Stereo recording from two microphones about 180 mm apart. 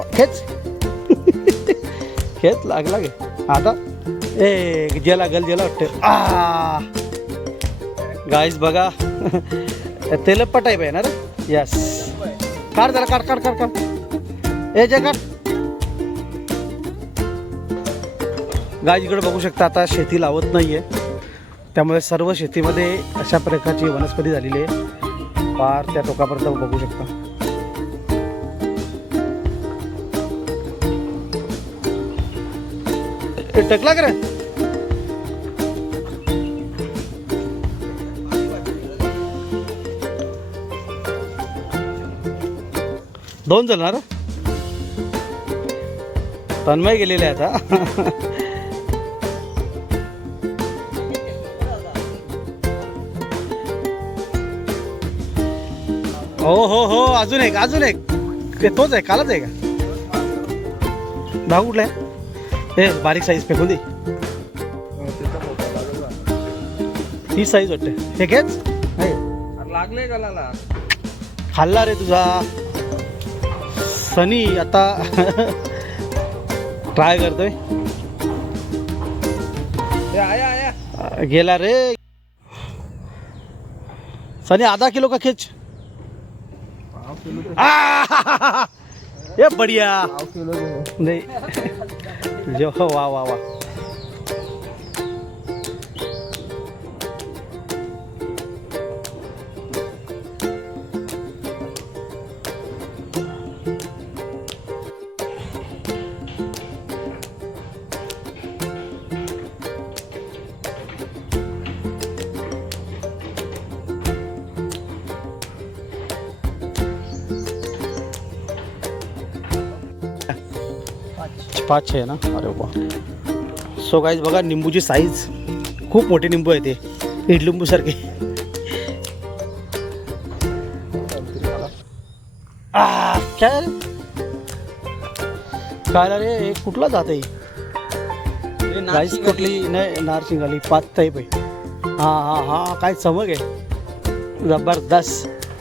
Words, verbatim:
खेच खेच लागला गे आता ए जे लागल जे वाटतं आ गाईज बघा तेल पटाय पाहिजे ना रे यस काढ जरा काढ काढ काढ काढ ए जे काढ गाईज इकडे बघू शकता आता शेती लावत नाहीये त्यामुळे सर्व शेतीमध्ये अशा प्रकारची वनस्पती झालेली आहे पार त्या टोकापर्यंत बघू शकता टकला कर दोन जण तन्मय गेलेले आता हो हो हो अजून एक अजून एक तोच आहे कालच आहे का भाऊ कुठला आहे हे बारीक साईज फेकून दे ही साईज वाटते हे घेच लागले गलाला खाल्ला रे तुझा सनी आता ट्राय करतोय आया आया गेला रे सनी आधा किलो का खींच ये बढ़िया नहीं जो वाह वाह वाह पाच छे ना अरे वा सो गाईज बघा निंबूची साईज खूप मोठे निंबू आहे ते इडलिंबू सारखे आ काय काय रे कुठला जात आहे गाईज कुठली नाही नारसिंग आली पाच टाईप आहे हा हा हा काय चमक आहे जबरदस्त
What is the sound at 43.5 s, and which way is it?
Speech, 10° right (ahead or behind).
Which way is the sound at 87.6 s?
Centre (ahead or behind).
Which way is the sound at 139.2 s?
Centre (ahead or behind).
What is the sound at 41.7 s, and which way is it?
Music, centre (ahead or behind).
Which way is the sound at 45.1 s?
Centre (ahead or behind).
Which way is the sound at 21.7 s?
5° right (ahead or behind).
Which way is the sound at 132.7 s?
5° left (ahead or behind).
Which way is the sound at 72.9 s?
Centre (ahead or behind).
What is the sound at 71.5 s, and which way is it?
A man's voice, centre (ahead or behind).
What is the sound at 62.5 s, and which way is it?
Music, centre (ahead or behind).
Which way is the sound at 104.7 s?
Centre (ahead or behind).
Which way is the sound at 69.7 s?
45° left (ahead or behind).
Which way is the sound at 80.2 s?
45° left (ahead or behind).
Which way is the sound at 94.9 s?
Centre (ahead or behind).